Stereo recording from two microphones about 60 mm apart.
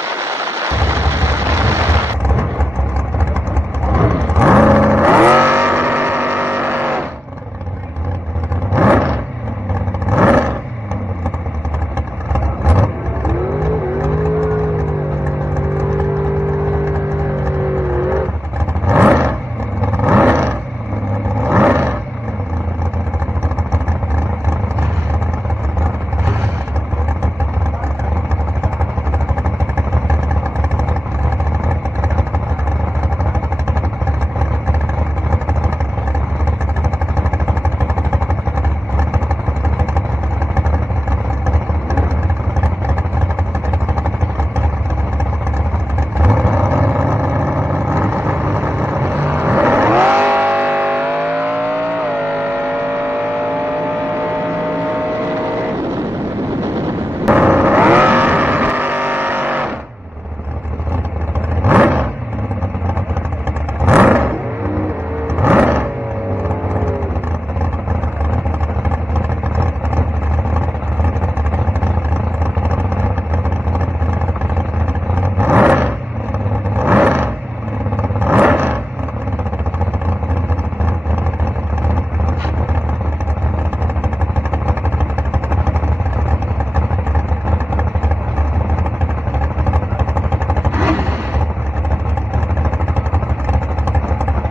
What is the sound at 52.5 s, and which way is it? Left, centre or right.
Vehicle, right.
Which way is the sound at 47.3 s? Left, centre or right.
Right.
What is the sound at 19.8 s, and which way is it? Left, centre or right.
Vehicle, right.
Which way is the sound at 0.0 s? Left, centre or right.
Right.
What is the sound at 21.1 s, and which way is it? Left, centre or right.
Vehicle, right.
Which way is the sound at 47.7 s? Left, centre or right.
Right.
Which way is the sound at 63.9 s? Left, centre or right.
Right.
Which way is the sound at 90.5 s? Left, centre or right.
Right.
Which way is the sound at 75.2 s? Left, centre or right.
Right.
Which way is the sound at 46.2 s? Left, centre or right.
Right.